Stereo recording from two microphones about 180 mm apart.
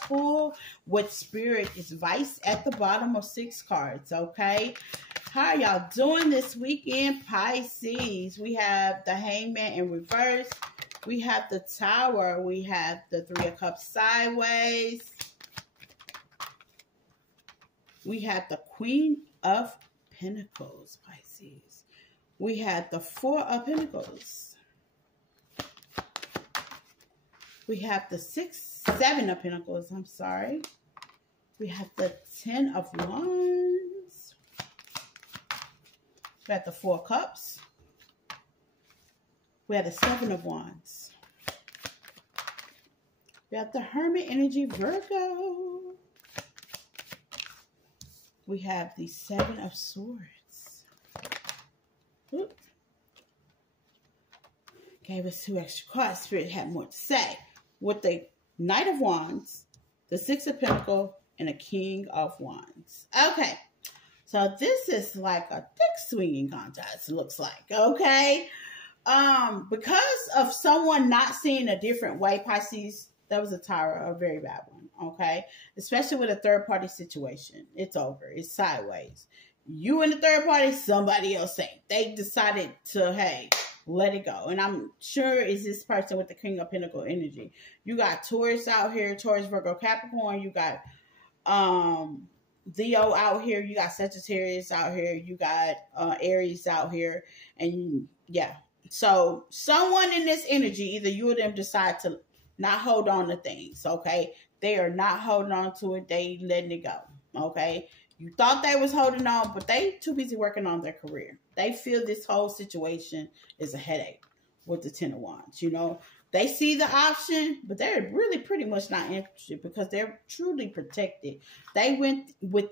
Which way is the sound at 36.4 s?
45° left (ahead or behind).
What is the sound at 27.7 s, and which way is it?
Speech, 40° left (ahead or behind).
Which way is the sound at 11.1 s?
40° left (ahead or behind).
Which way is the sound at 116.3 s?
40° left (ahead or behind).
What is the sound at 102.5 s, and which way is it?
Speech, 45° left (ahead or behind).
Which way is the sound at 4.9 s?
15° left (ahead or behind).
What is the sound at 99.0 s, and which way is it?
Speech, 40° left (ahead or behind).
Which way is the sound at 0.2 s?
45° left (ahead or behind).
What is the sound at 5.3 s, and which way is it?
Speech, 40° left (ahead or behind).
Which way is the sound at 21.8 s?
40° left (ahead or behind).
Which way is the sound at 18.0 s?
40° left (ahead or behind).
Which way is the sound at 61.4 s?
35° left (ahead or behind).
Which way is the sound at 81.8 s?
40° left (ahead or behind).